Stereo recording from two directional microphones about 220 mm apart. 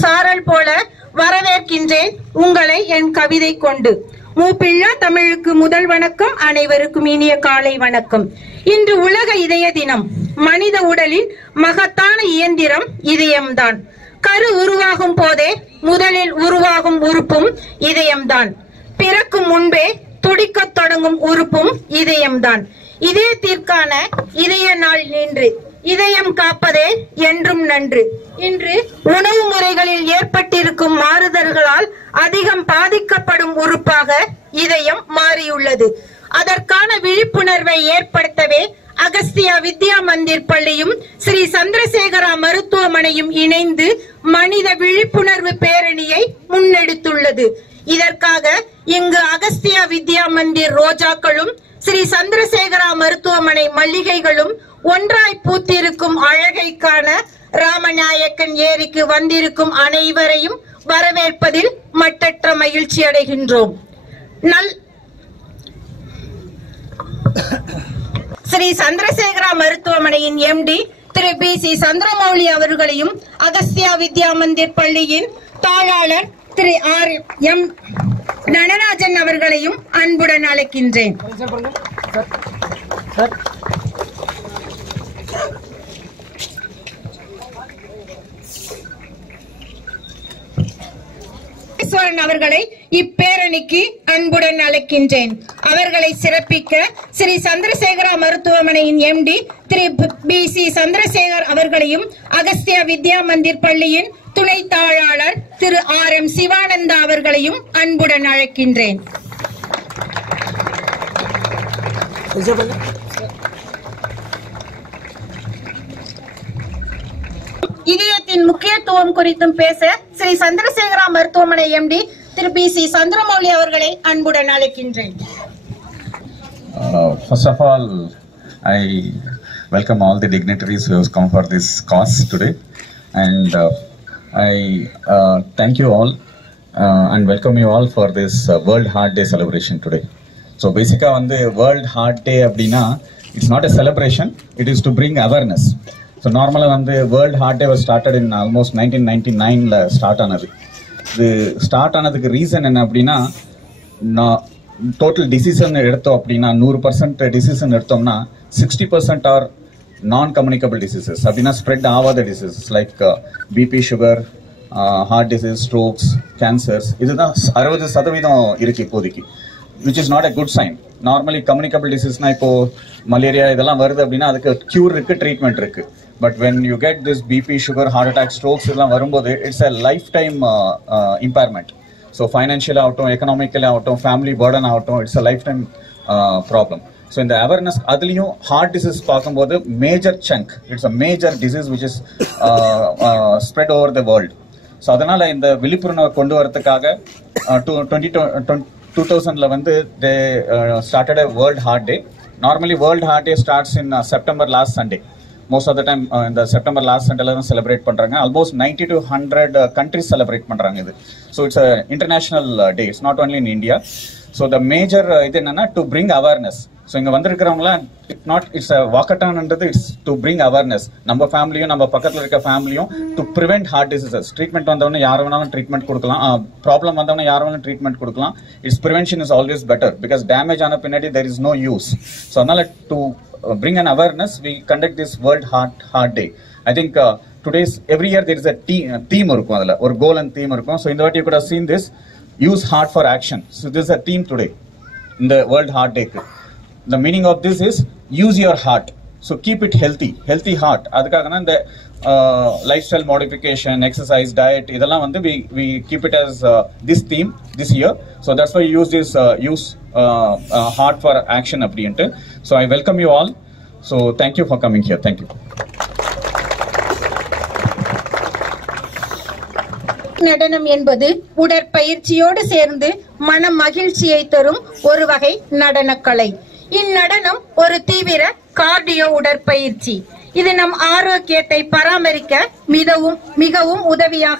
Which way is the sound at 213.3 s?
25° right (ahead or behind).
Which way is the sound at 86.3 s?
30° right (ahead or behind).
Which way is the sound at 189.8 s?
20° right (ahead or behind).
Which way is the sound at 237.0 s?
20° right (ahead or behind).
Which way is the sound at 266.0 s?
45° right (ahead or behind).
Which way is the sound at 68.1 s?
5° right (ahead or behind).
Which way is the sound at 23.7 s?
10° right (ahead or behind).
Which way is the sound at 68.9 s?
5° right (ahead or behind).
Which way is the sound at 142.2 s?
25° right (ahead or behind).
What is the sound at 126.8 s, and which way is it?
Speech, 25° right (ahead or behind).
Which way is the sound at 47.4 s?
5° left (ahead or behind).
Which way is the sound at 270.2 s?
20° right (ahead or behind).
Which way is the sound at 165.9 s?
20° right (ahead or behind).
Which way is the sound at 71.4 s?
15° right (ahead or behind).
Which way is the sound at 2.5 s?
Centre (ahead or behind).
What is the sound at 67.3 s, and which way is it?
Cough, 45° right (ahead or behind).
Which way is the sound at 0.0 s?
Centre (ahead or behind).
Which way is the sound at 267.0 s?
40° right (ahead or behind).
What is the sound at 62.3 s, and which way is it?
Speech, 30° right (ahead or behind).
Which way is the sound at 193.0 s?
20° right (ahead or behind).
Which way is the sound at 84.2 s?
30° right (ahead or behind).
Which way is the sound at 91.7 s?
40° right (ahead or behind).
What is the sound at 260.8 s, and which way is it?
A man's voice, 25° right (ahead or behind).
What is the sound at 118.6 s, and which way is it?
A woman's voice, 5° right (ahead or behind).